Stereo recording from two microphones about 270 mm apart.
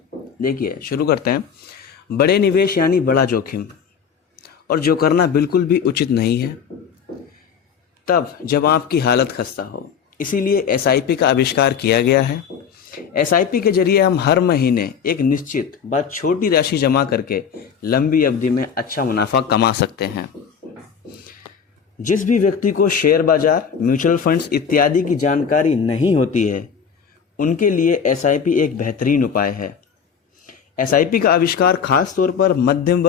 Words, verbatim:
देखिए शुरू करते हैं। बड़े निवेश यानी बड़ा जोखिम, और जो करना बिल्कुल भी उचित नहीं है तब जब आपकी हालत खस्ता हो। इसीलिए एस आई पी का आविष्कार किया गया है। एस आई पी के जरिए हम हर महीने एक निश्चित व छोटी राशि जमा करके लंबी अवधि में अच्छा मुनाफा कमा सकते हैं। जिस भी व्यक्ति को शेयर बाजार, म्यूचुअल फंड्स इत्यादि की जानकारी नहीं होती है उनके लिए एस आई पी एक बेहतरीन उपाय है। एस आई पी का आविष्कार खास तौर पर मध्यम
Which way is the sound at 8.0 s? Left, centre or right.
Left.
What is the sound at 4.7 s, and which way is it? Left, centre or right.
Speech, left.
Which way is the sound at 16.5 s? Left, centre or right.
Left.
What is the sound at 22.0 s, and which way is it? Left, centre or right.
Speech, left.